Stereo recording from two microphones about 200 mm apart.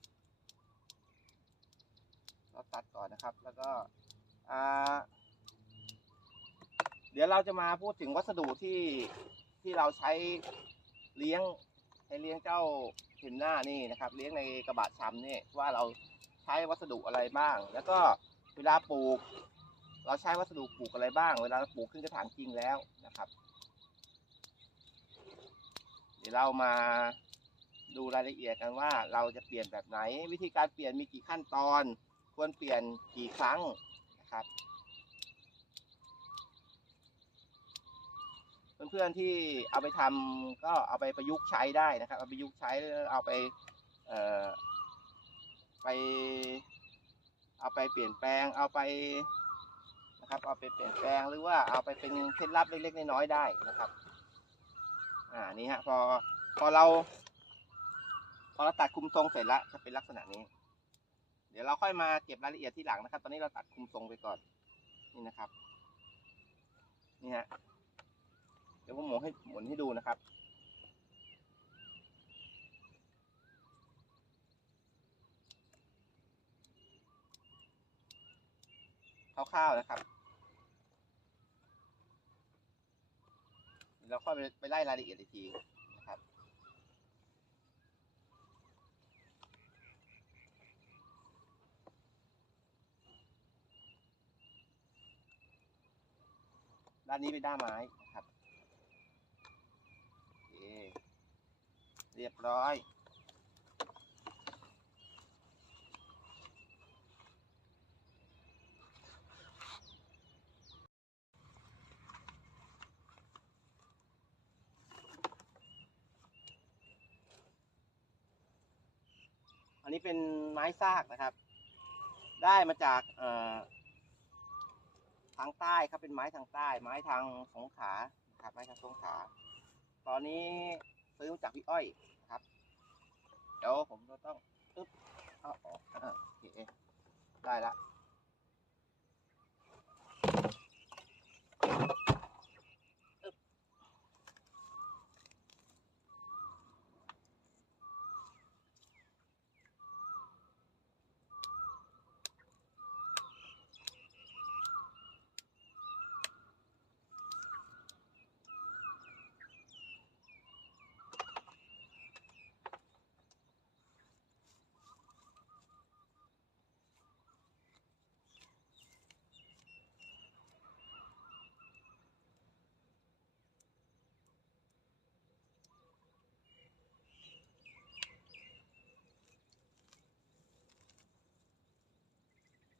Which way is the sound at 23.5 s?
5° left (ahead or behind).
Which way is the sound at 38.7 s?
15° left (ahead or behind).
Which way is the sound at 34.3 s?
10° left (ahead or behind).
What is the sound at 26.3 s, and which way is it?
Speech, 15° left (ahead or behind).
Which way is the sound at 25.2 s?
Centre (ahead or behind).